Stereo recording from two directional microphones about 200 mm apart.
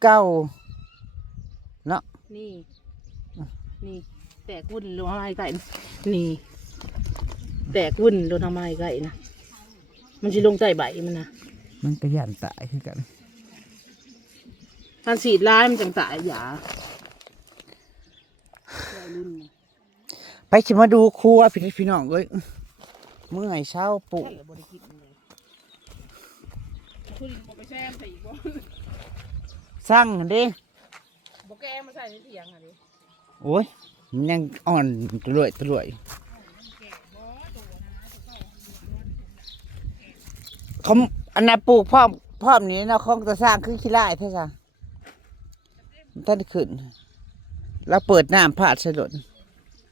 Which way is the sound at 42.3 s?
20° right (ahead or behind).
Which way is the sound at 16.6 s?
20° left (ahead or behind).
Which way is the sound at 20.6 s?
15° right (ahead or behind).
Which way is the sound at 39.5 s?
60° right (ahead or behind).